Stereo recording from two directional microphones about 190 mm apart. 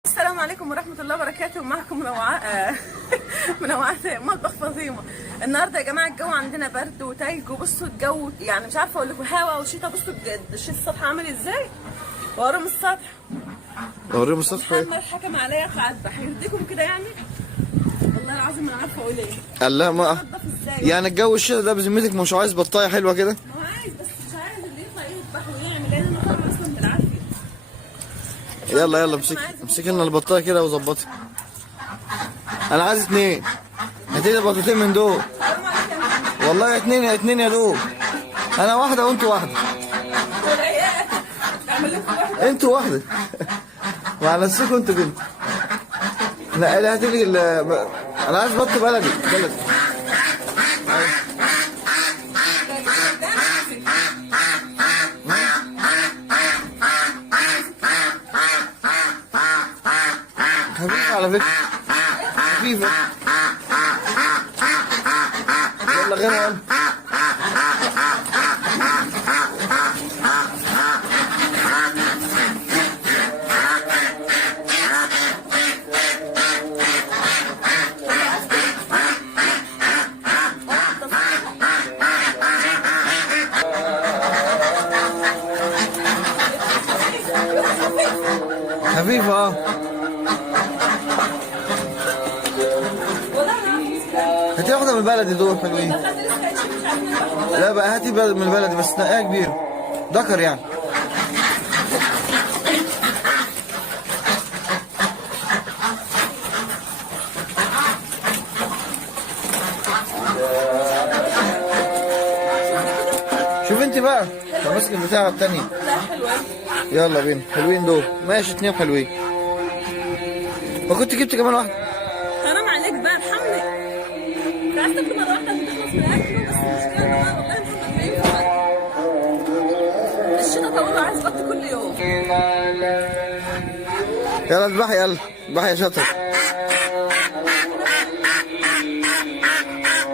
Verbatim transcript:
السلام عليكم ورحمة الله وبركاته. معكم منوعات منوعات مطبخ فاطمة. النهارده يا جماعة الجو عندنا برد وتلج، وبصوا الجو يعني مش عارفة اقول لكم هوا وشتا. بصوا بجد الشتا السطح عامل ازاي، وارم السطح اوريهم السطح. محمد حكم عليا فاذبح يرضيكم كده يعني، والله العظيم ما عارفة اقول ايه. قال لا ما يعني الجو الشتا ده بذمتك مش عايز بطاية حلوة كده؟ ما عايز بس مش عايز اللي يطلع يذبح ويعمل، لان انا طبعا اصلا بالعافية. يلا يلا امسك امسك لنا البطايه كده وظبطي. انا عايز اتنين، هاتي لي بطاطين من دول. والله اتنين يا اتنين يا دول. انا واحده وانتوا واحده. انتوا واحده مع نفسكم انتوا كده. لا هاتي لي انا عايز بط بلدي بلدي. خفيفة على فكرة، خفيفة. يلا غيرها يلا. خفيفة اه. هاتي واحدة من البلدي دول حلوين. لا بقى هاتي من البلدي بس نقاها كبير ذكر يعني. شوف انت بقى ماسك البتاعة التانية. يلا بينا حلوين دول ماشي، اتنين حلوين. ما كنت جبت كمان واحدة. حرام عليك بقى ارحمني. كنت عايز تاكل مرة واحدة وتخلص من الأكل، بس المشكلة إن أنا والله محمد ما ينفع. الشتا طويل وعايز بط كل يوم. يلا اذبحي يلا اذبحي يا شاطر.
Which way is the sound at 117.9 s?
5° left (ahead or behind).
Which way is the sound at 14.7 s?
25° left (ahead or behind).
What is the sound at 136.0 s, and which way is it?
Music, 15° right (ahead or behind).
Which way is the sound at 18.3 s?
50° left (ahead or behind).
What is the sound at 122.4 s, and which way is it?
Chatter, 75° right (ahead or behind).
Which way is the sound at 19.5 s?
Centre (ahead or behind).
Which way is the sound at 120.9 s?
Centre (ahead or behind).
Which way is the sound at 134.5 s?
15° left (ahead or behind).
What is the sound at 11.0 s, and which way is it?
A woman's voice, 10° right (ahead or behind).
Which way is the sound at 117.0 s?
15° left (ahead or behind).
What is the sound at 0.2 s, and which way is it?
A woman's voice, 5° right (ahead or behind).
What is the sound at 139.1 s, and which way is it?
Duck, 10° right (ahead or behind).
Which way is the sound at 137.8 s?
10° right (ahead or behind).